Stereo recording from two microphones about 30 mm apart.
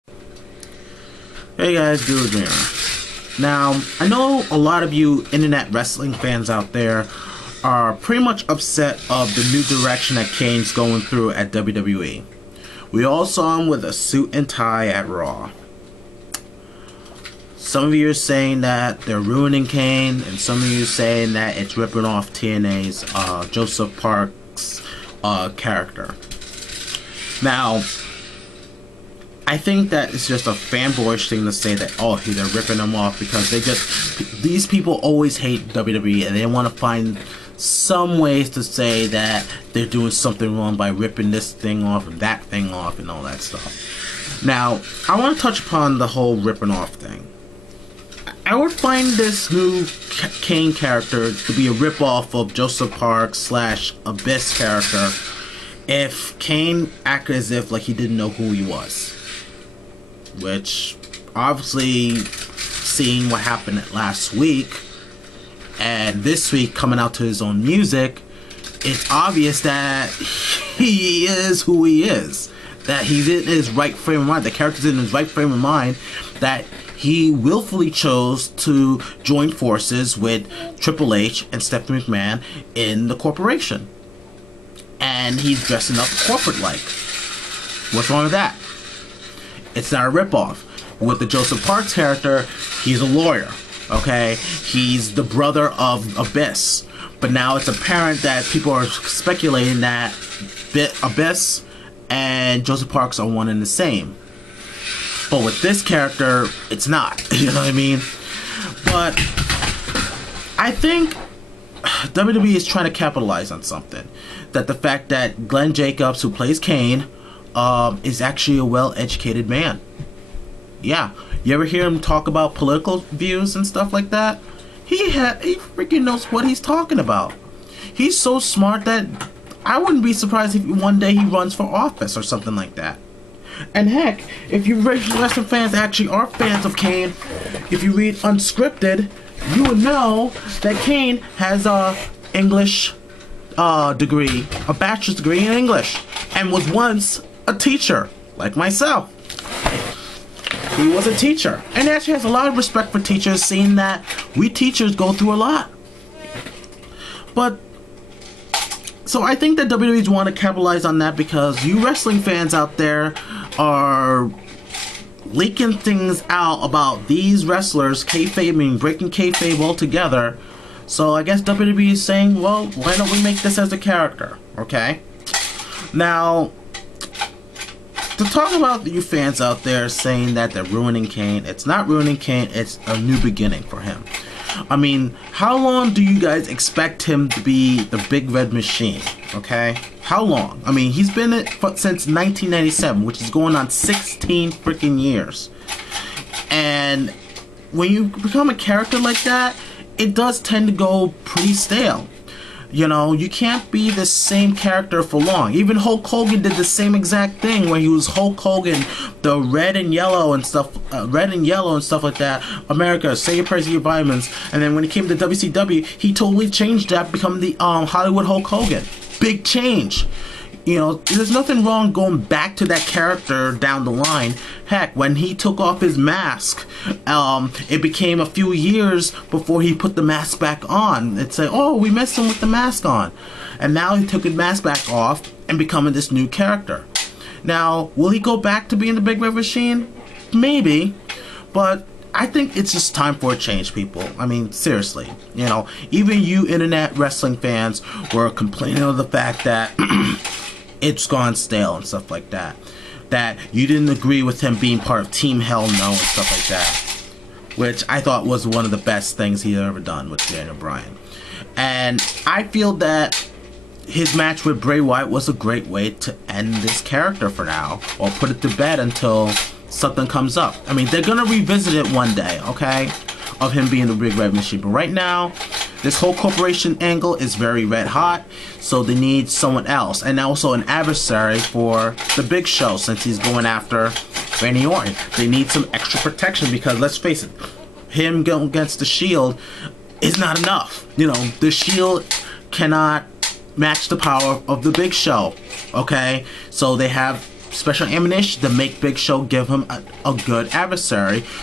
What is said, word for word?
Hey guys, Guru Dreamer. Now, I know a lot of you internet wrestling fans out there are pretty much upset of the new direction that Kane's going through at W W E. We all saw him with a suit and tie at Raw. Some of you are saying that they're ruining Kane, and some of you are saying that it's ripping off T N A's uh, Joseph Parks uh, character. Now, I think that it's just a fanboyish thing to say that, oh, they're ripping them off, because they just, these people always hate W W E and they want to find some ways to say that they're doing something wrong by ripping this thing off and that thing off and all that stuff. Now, I want to touch upon the whole ripping off thing. I would find this new Kane character to be a rip-off of Joseph Parks slash Abyss character if Kane acted as if like he didn't know who he was. Which, obviously, seeing what happened last week and this week coming out to his own music, it's obvious that he is who he is. That he's in his right frame of mind, the character's in his right frame of mind, that he willfully chose to join forces with Triple H and Stephanie McMahon in the corporation. And he's dressing up corporate-like. What's wrong with that? It's not a ripoff. With the Joseph Parks character, he's a lawyer, okay? He's the brother of Abyss. But now it's apparent that people are speculating that Abyss and Joseph Parks are one and the same. But with this character, it's not. You know what I mean? But I think W W E is trying to capitalize on something. That the fact that Glenn Jacobs, who plays Kane, Um, is actually a well-educated man. Yeah, you ever hear him talk about political views and stuff like that? He ha he freaking knows what he's talking about. He's so smart that I wouldn't be surprised if one day he runs for office or something like that. And heck, if you wrestling fans actually are fans of Kane, if you read Unscripted, you would know that Kane has a English uh, degree, a bachelor's degree in English, and was once a teacher, like myself. He was a teacher, and actually has a lot of respect for teachers, seeing that we teachers go through a lot. But So I think that W W E's want to capitalize on that, because you wrestling fans out there are leaking things out about these wrestlers kayfabing, breaking kayfabe altogether. So I guess W W E is saying, well, why don't we make this as a character, okay? Now, to talk about you fans out there saying that they're ruining Kane, it's not ruining Kane, it's a new beginning for him. I mean, how long do you guys expect him to be the Big Red Machine, okay? How long? I mean, he's been it since nineteen ninety-seven, which is going on sixteen freaking years. And when you become a character like that, it does tend to go pretty stale. You know, you can't be the same character for long. Even Hulk Hogan did the same exact thing when he was Hulk Hogan, the red and yellow and stuff, uh, red and yellow and stuff like that. America, say your prayers to your vitamins. And then when he came to W C W, he totally changed that, become the um, Hollywood Hulk Hogan. Big change. You know, there's nothing wrong going back to that character down the line. Heck, when he took off his mask, um, it became a few years before he put the mask back on. It's like, oh, we missed him with the mask on. And now he took his mask back off and becoming this new character. Now, will he go back to being the Big Red Machine? Maybe. But I think it's just time for a change, people. I mean, seriously. You know, even you internet wrestling fans were complaining of the fact that it's gone stale and stuff like that. That you didn't agree with him being part of Team Hell No and stuff like that. Which I thought was one of the best things he had ever done with Daniel Bryan. And I feel that his match with Bray Wyatt was a great way to end this character for now. Or put it to bed until something comes up. I mean, they're going to revisit it one day, okay? Of him being the Big Red Machine. But right now, this whole corporation angle is very red hot, so they need someone else, and also an adversary for the Big Show, since he's going after Randy Orton. They need some extra protection, because let's face it, him going against the Shield is not enough. You know, the Shield cannot match the power of the Big Show, okay? So they have special ammunition to make Big Show give him a, a good adversary,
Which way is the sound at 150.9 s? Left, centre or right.
Centre.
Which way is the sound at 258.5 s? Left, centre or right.
Centre.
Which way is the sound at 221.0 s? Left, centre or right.
Right.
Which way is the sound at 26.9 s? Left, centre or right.
Centre.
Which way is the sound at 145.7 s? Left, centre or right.
Centre.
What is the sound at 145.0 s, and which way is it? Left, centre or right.
Speech, centre.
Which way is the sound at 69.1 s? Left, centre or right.
Centre.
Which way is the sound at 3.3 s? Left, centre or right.
Centre.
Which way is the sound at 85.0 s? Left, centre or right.
Centre.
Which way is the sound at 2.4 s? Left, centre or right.
Centre.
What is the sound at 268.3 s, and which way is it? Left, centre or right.
Speech, right.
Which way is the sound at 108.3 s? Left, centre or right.
Centre.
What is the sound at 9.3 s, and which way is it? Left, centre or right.
Speech, right.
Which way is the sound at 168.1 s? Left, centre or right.
Right.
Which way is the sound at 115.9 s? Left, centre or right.
Centre.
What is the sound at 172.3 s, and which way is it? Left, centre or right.
Speech, centre.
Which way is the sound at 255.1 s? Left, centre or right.
Centre.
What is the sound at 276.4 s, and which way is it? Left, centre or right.
Speech, centre.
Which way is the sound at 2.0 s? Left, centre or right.
Right.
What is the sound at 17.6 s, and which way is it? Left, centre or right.
Speech, centre.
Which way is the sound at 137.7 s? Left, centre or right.
Centre.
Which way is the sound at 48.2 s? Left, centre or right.
Centre.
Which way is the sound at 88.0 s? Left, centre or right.
Centre.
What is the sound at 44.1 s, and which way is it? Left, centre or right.
Rub, centre.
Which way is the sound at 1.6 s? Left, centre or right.
Centre.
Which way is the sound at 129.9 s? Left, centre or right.
Centre.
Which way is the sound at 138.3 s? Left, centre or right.
Centre.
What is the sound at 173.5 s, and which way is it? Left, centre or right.
Speech, centre.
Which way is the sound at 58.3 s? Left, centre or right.
Centre.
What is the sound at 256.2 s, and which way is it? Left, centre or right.
Speech, right.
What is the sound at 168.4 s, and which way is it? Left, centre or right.
Speech, centre.